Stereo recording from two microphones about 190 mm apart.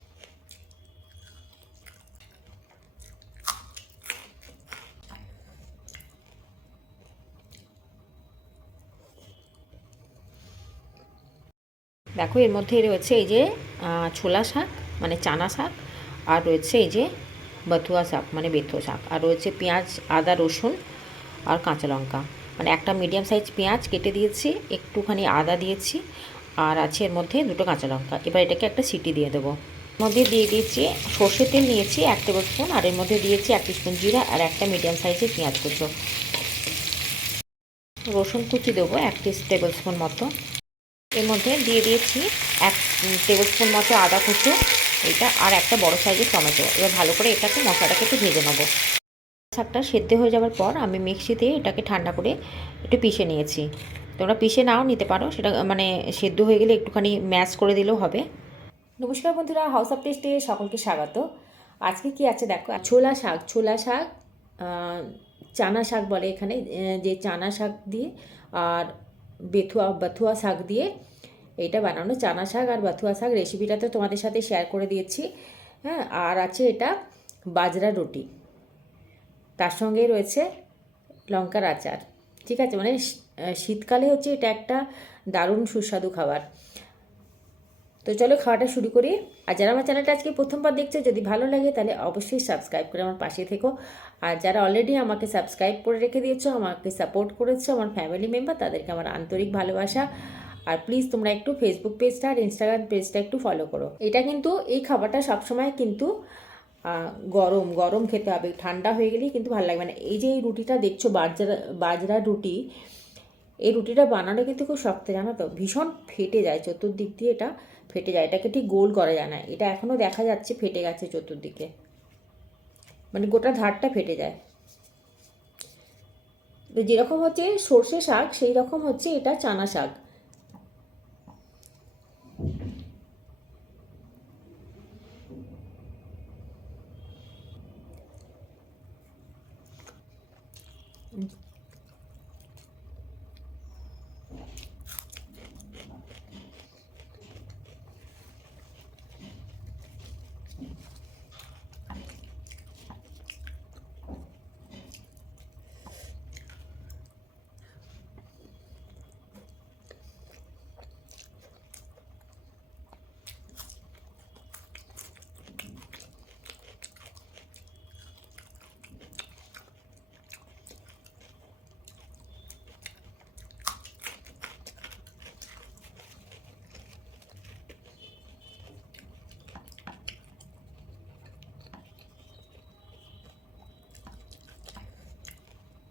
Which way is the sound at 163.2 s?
10° right (ahead or behind).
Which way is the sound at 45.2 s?
5° right (ahead or behind).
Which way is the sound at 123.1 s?
10° right (ahead or behind).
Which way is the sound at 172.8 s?
10° right (ahead or behind).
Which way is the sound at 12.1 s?
Centre (ahead or behind).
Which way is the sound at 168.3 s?
10° right (ahead or behind).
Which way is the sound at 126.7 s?
25° right (ahead or behind).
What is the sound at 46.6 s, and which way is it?
A woman's voice, centre (ahead or behind).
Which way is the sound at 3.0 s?
10° right (ahead or behind).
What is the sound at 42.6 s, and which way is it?
Frying, 5° right (ahead or behind).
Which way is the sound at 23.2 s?
Centre (ahead or behind).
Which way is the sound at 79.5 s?
10° right (ahead or behind).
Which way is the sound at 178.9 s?
25° right (ahead or behind).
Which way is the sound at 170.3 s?
15° right (ahead or behind).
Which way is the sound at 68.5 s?
15° right (ahead or behind).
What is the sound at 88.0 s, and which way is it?
Speech, 15° right (ahead or behind).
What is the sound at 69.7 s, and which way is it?
A woman's voice, 10° right (ahead or behind).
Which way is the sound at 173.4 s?
10° right (ahead or behind).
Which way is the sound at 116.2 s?
10° right (ahead or behind).